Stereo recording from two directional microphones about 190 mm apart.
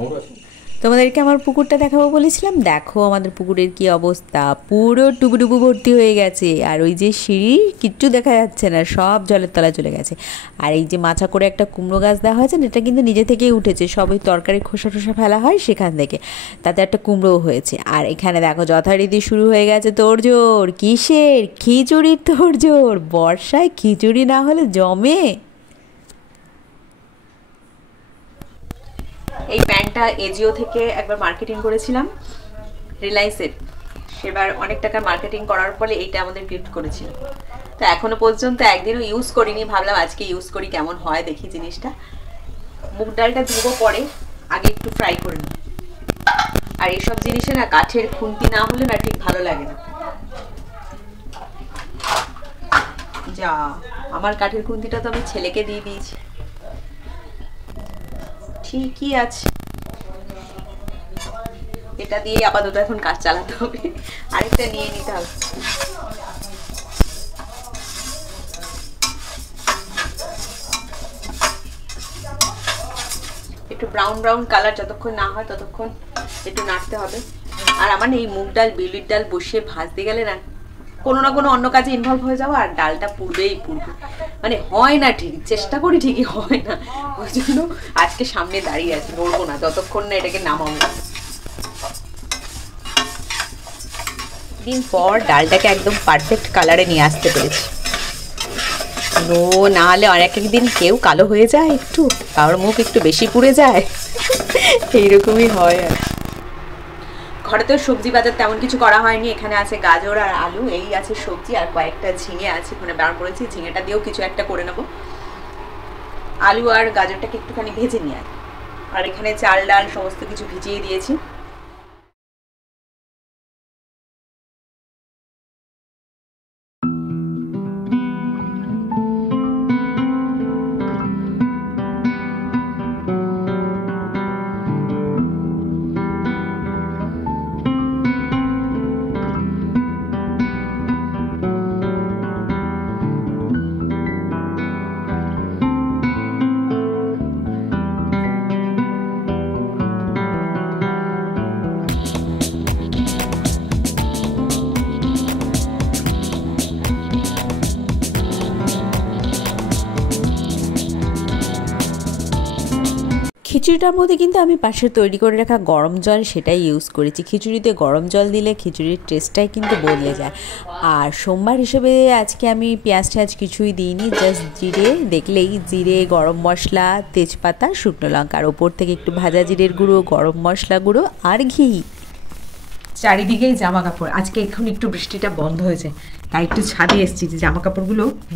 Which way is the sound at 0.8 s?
40° left (ahead or behind).